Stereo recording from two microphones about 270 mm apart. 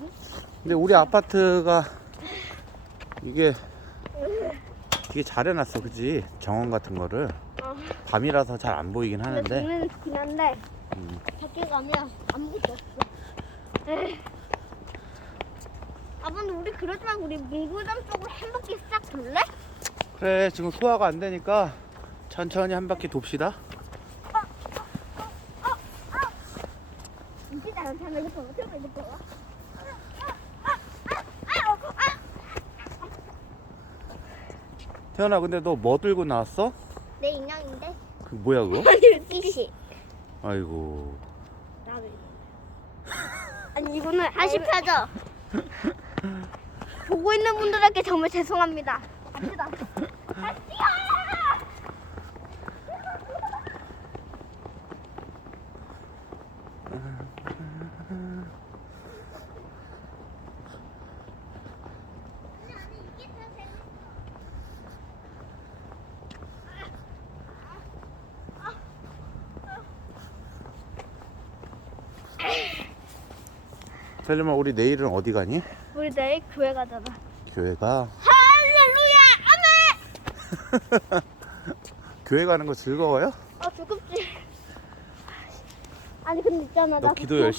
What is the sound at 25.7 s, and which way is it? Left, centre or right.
Dog, centre.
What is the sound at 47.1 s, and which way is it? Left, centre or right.
Speech, centre.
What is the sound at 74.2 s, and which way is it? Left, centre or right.
Speech, centre.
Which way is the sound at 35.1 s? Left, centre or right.
Centre.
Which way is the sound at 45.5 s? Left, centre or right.
Centre.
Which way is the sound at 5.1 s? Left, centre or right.
Centre.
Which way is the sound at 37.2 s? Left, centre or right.
Centre.